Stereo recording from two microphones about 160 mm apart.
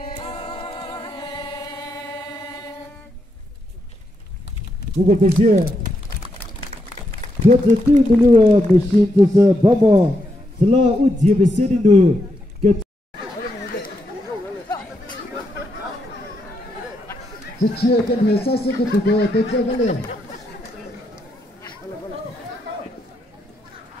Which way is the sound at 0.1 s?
35° left (ahead or behind).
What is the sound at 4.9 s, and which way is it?
Speech, 50° right (ahead or behind).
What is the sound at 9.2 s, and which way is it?
Speech, 20° right (ahead or behind).